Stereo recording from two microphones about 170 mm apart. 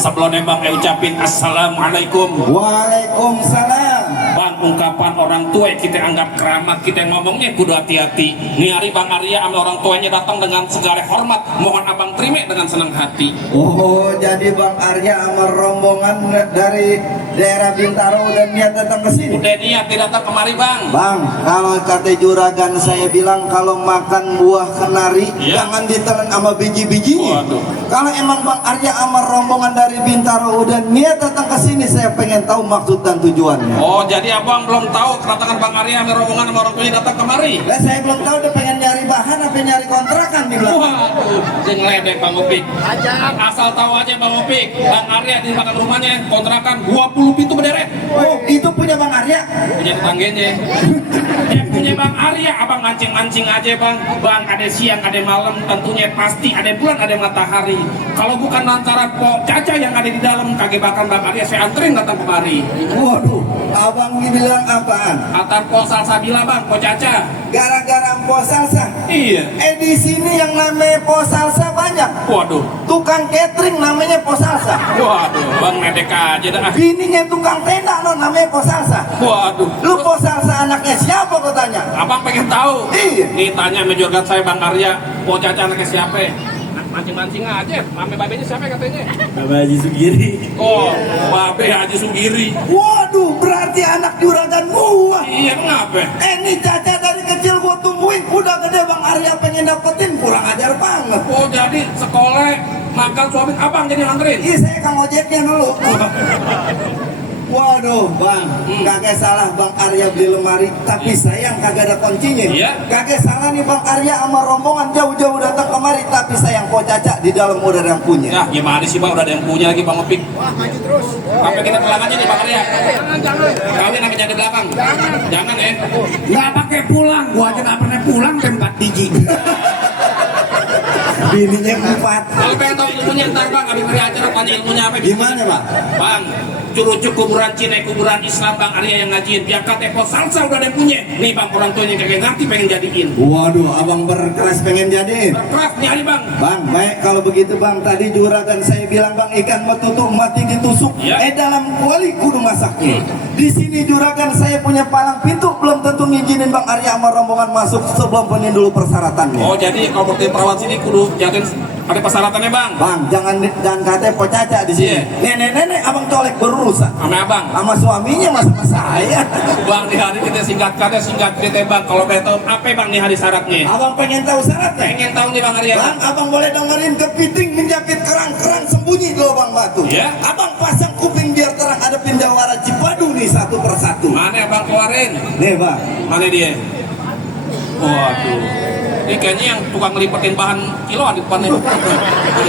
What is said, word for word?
Sebelumnya Bang ucapin assalamualaikum. Waalaikumsalam. Bang, ungkapan orang tua kita anggap keramat, kita ngomongnya kudu hati-hati. Nih hari Bang Arya sama orang tuanya datang dengan segala hormat, mohon abang terima dengan senang hati. Oh, jadi Bang Arya sama rombongan dari daerah Bintaro udah niat datang ke sini? Udah niat datang kemari Bang. Bang, kalau kata juragan saya bilang kalau makan buah kenari ya, jangan ditelan sama biji-bijinya. Kalau emang Bang Arya sama rombongan dari Bintaro udah niat datang ke sini, saya pengen tahu maksud dan tujuannya. Oh, jadi abang belum tahu kedatangan Bang Arya sama rombongan sama orang tuanya datang kemari? Nah, saya belum tahu, dia pengen nyari bahan apa nyari kontrakan di belakang. Waduh, dia ngeledek Bang Opik. Asal tahu aja Bang Opik, Bang Arya di belakang rumahnya kontrakan dua puluh pintu berderet. Oh, itu punya Bang Arya? Punya tetangganya. Yang punya Bang Arya, abang mancing-mancing aja Bang. Bang, ada siang, ada malam, tentunya pasti ada bulan, ada matahari. Kalau bukan antara Po Caca yang ada di dalam, kagak bakal Bang Arya saya anterin datang kemari. Waduh, abang bilang apaan? Antar Po Salsabila Bang, Po Caca. Gara-gara Po Salsa? Iya. Eh di sini yang namanya Po Salsa banyak. Waduh. Tukang catering namanya Po Salsa. Waduh, Bang ngedek aja dah. Bininya tukang tenda no namanya Po Salsa. Waduh. Lu Po Salsa anaknya siapa kau tanya? Abang pengen tahu. Iya. Nih tanya sama juragan saya Bang Arya, Po Caca anaknya siapa? Mancing-mancing aja, mame babenya siapa katanya? Babe Haji Sugiri. Oh, Babe Haji Sugiri. Waduh, berarti anak juragan gua. Iya, kenapa? Eh, ini Caca dari kecil gua tungguin, udah gede Bang Arya pengen dapetin, kurang ajar banget. Oh, jadi sekolah makan suami abang jadi nganterin? Iya, saya kang ojeknya dulu. Waduh Bang, hmm. kagak salah Bang Arya beli lemari, tapi sayang kagak ada kuncinya. Iya? Kagak salah nih Bang Arya sama rombongan jauh-jauh datang kemari, tapi sayang Po Caca di dalam udah ada yang punya. Ya gimana sih Bang, udah ada yang punya lagi Bang Opik. Wah maju terus. Sampai kita pulang aja nih Bang Arya. Jangan, jangan. Kawin lagi jadi belakang. Jangan. Jangan ya. Nggak pakai pulang, gua aja nggak pernah pulang tempat biji. Bininya empat. Kalau pengen tahu ilmunya ntar Bang, habis dari acara tanya ilmunya apa? Gimana Bang? Bang, curucuk kuburan Cina, kuburan Islam Bang Arya yang ngajiin. Biar kata Po Salsa udah ada yang punya. Nih Bang, orang tuanya kagak ngerti pengen jadiin. Waduh, abang berkeras pengen jadiin. Berkeras nih hari Bang. Bang, baik kalau begitu Bang. Tadi juragan saya bilang Bang, ikan metutup mati ditusuk. Ya. Eh dalam kuali kudu masaknya. Di sini juragan saya punya palang pintu, belum tentu ngizinin Bang Arya sama rombongan masuk sebelum penuhin dulu persyaratannya. Oh, jadi kalau berarti perawat sini kudu jatuhin ada persyaratannya Bang. Bang, jangan jangan katanya Po Caca di sini. Yeah. Nenek-nenek abang colek berurusan. Sama abang, sama suaminya mas sama saya. Bang, di hari kita singkat kata singkat cerita Bang. Kalau pengen tahu apa Bang nih hari syaratnya? Abang pengen tahu syaratnya? Pengen tahu nih Bang Arya. Bang, abang boleh dengerin kepiting menjepit kerang-kerang sembunyi di lubang batu. Ya. Yeah. Abang pasang kuping biar terang hadapin jawara Cipadu nih satu persatu. Mana abang keluarin? Nih Bang. Mana dia? Waduh. Ini kayaknya yang tukang ngelipetin bahan kilo di depannya.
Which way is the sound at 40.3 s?
75° left (ahead or behind).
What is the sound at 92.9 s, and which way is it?
Music, 55° left (ahead or behind).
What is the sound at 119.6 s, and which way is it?
A man's voice, centre (ahead or behind).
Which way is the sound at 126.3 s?
70° left (ahead or behind).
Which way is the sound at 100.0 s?
65° left (ahead or behind).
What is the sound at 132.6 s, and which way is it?
Speech, 85° left.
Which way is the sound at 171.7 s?
35° left (ahead or behind).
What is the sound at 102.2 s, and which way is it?
A woman's voice, 75° left (ahead or behind).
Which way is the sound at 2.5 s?
35° left (ahead or behind).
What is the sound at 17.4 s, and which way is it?
Music, 65° left (ahead or behind).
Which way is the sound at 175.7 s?
90° left.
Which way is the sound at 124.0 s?
65° left (ahead or behind).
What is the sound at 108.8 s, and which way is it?
Speech, 65° left (ahead or behind).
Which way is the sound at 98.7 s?
50° left (ahead or behind).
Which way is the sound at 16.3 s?
55° left (ahead or behind).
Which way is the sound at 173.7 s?
75° left (ahead or behind).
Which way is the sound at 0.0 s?
Centre (ahead or behind).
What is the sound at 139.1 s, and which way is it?
Speech, 80° left.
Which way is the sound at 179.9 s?
60° left (ahead or behind).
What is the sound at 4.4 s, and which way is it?
Speech, 65° left (ahead or behind).